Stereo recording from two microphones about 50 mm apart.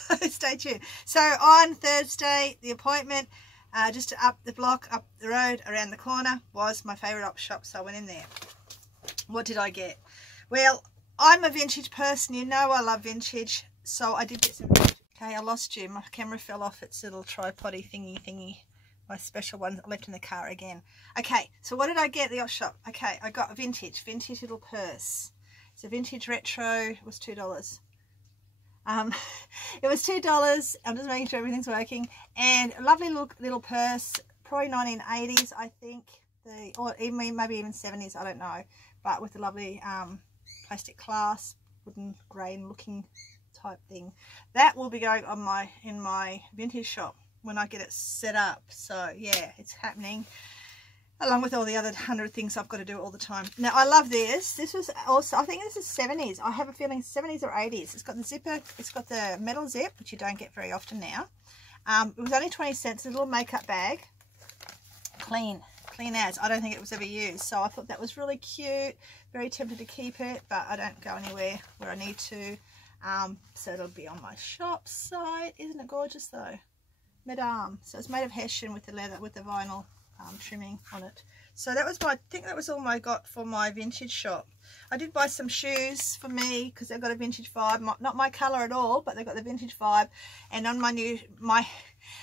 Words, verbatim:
stay tuned. So on Thursday, the appointment, uh, just up the block, up the road, around the corner, was my favourite op shop, so I went in there. What did I get? Well, I'm a vintage person, you know I love vintage, so I did get some vintage. Okay, I lost you. My camera fell off its little tripod-y thingy thingy. My special one I left in the car again. Okay, so what did I get at the op shop? Okay, I got a vintage, vintage little purse. It's a vintage retro. It was two dollars. Um, it was two dollars. I'm just making sure everything's working. And a lovely little, little purse. Probably nineteen eighties, I think. The, or even maybe even seventies, I don't know. But with a lovely um, plastic clasp, wooden grain looking type thing. That will be going on my in my vintage shop when I get it set up. So yeah, it's happening, along with all the other hundred things I've got to do all the time. Now I love this. This was also, I think this is seventies. I have a feeling seventies or eighties. It's got the zipper, it's got the metal zip, which you don't get very often now. Um, it was only twenty cents, a little makeup bag. Clean, clean as. I don't think it was ever used. So I thought that was really cute. Very tempted to keep it, but I don't go anywhere where I need to. Um, so it'll be on my shop site. Isn't it gorgeous though? Madame. So it's made of hessian with the leather, with the vinyl um, trimming on it. So that was my, I think that was all I got for my vintage shop. I did buy some shoes for me because they've got a vintage vibe. Not my colour at all, but they've got the vintage vibe. And on my new, my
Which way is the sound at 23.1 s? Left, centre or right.
Left.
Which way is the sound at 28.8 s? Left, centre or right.
Left.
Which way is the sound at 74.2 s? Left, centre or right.
Right.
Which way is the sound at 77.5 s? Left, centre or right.
Centre.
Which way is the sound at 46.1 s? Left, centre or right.
Left.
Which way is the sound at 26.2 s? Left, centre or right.
Centre.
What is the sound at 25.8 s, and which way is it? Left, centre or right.
Speech, left.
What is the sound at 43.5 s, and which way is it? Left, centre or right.
Speech, centre.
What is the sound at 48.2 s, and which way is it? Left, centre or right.
Speech, centre.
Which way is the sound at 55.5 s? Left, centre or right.
Centre.